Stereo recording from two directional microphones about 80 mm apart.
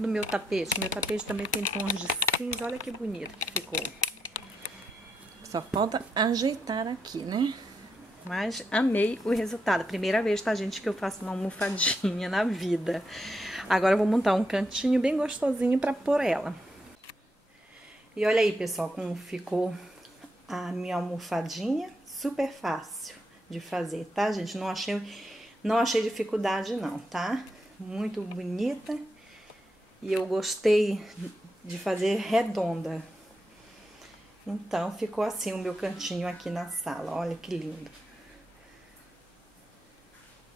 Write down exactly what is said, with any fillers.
do meu tapete. Meu tapete também tem tons de cinza. Olha que bonito que ficou. Só falta ajeitar aqui, né? Mas amei o resultado. Primeira vez, tá, gente, que eu faço uma almofadinha na vida. Agora eu vou montar um cantinho bem gostosinho pra pôr ela. E olha aí, pessoal, como ficou a minha almofadinha. Super fácil de fazer, tá, gente? Não achei, não achei dificuldade, não, tá? Muito bonita. E eu gostei de fazer redonda. Então, ficou assim o meu cantinho aqui na sala. Olha que lindo.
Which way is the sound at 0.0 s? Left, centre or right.
Centre.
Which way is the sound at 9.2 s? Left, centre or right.
Centre.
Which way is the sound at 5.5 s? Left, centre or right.
Right.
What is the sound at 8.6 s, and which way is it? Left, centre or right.
Speech, centre.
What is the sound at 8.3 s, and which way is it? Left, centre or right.
Speech, centre.